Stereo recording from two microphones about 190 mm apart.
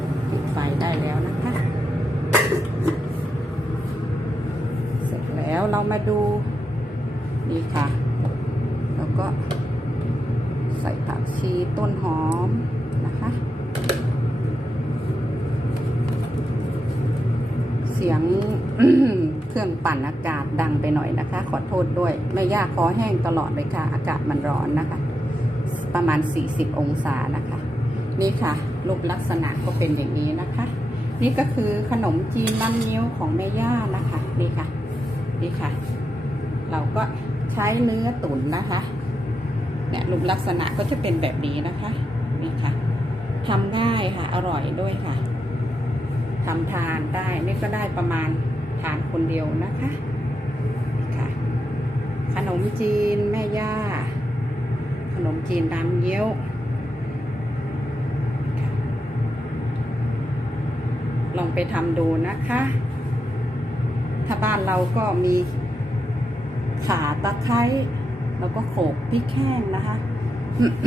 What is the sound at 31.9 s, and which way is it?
A woman's voice, 10° right (ahead or behind).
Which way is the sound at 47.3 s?
10° right (ahead or behind).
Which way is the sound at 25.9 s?
10° right (ahead or behind).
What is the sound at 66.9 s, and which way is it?
A woman's voice, 15° right (ahead or behind).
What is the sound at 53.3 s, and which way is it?
A woman's voice, 15° right (ahead or behind).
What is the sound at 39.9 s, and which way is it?
A woman's voice, 25° right (ahead or behind).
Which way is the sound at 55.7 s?
5° right (ahead or behind).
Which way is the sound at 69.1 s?
30° right (ahead or behind).